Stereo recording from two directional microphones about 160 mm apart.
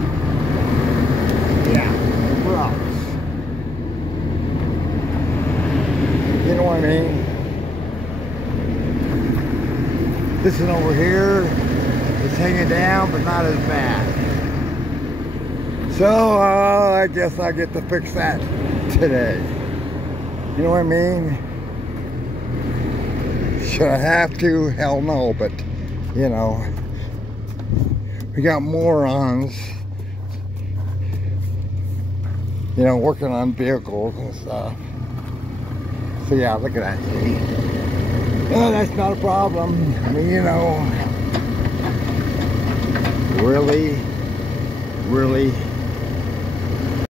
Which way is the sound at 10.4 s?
Centre (ahead or behind).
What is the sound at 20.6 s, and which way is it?
Speech, 20° right (ahead or behind).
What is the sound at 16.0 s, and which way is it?
Speech, centre (ahead or behind).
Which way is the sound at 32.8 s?
Centre (ahead or behind).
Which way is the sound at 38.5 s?
Centre (ahead or behind).